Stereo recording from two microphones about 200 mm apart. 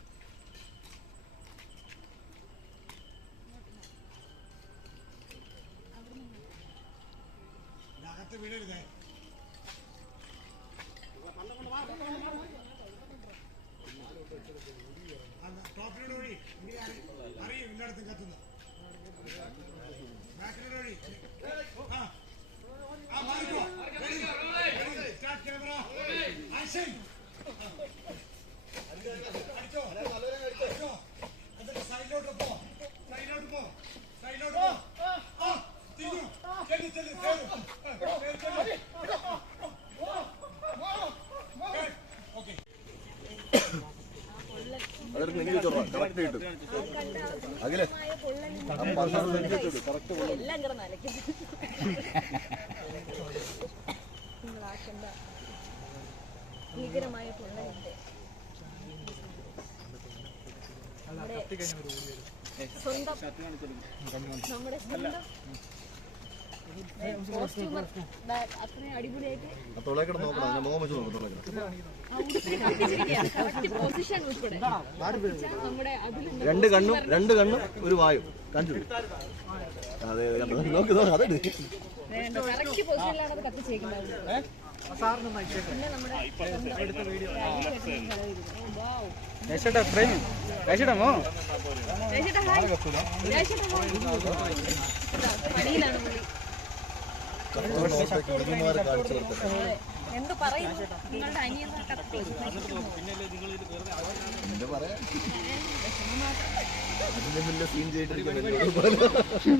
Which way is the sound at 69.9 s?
40° left (ahead or behind).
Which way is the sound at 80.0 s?
25° left (ahead or behind).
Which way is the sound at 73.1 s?
40° left (ahead or behind).